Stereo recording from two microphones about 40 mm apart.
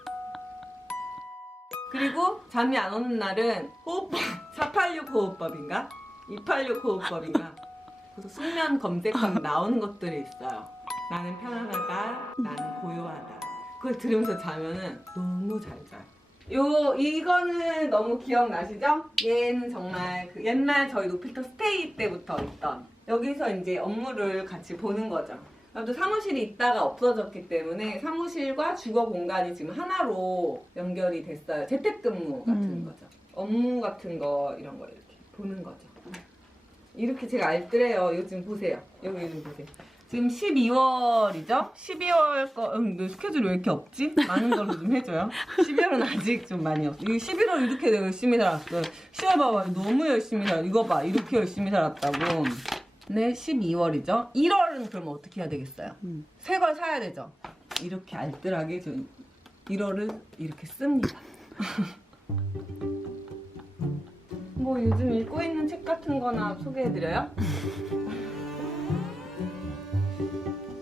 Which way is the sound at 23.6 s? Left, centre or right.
Centre.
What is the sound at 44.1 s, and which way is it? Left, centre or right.
Speech, centre.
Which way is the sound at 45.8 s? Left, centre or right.
Centre.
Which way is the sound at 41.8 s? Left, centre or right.
Centre.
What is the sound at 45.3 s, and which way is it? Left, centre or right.
Speech, centre.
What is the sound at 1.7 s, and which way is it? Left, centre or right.
A man's voice, centre.